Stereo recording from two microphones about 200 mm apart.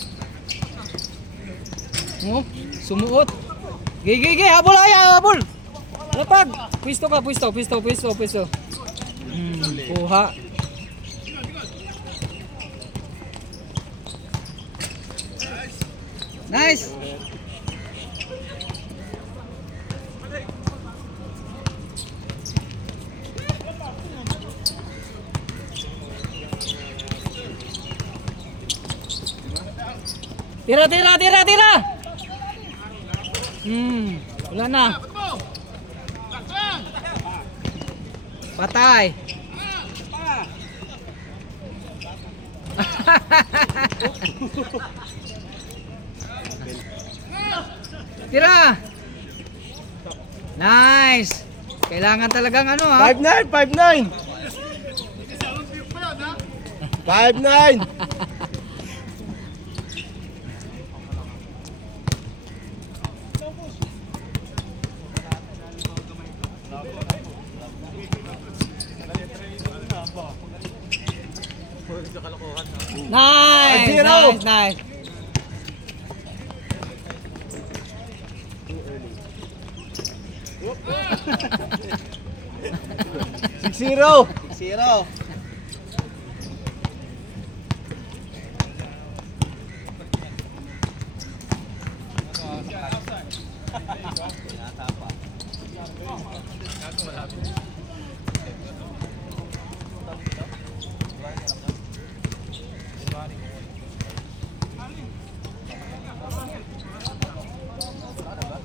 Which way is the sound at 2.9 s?
45° left (ahead or behind).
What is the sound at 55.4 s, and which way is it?
Basketball bounce, centre (ahead or behind).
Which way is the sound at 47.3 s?
55° right (ahead or behind).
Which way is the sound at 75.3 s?
40° left (ahead or behind).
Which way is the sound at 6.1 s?
35° right (ahead or behind).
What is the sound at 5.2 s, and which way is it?
Speech, 15° left (ahead or behind).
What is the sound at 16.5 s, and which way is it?
Speech, 50° left (ahead or behind).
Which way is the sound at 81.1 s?
45° left (ahead or behind).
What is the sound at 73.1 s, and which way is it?
Speech, 30° right (ahead or behind).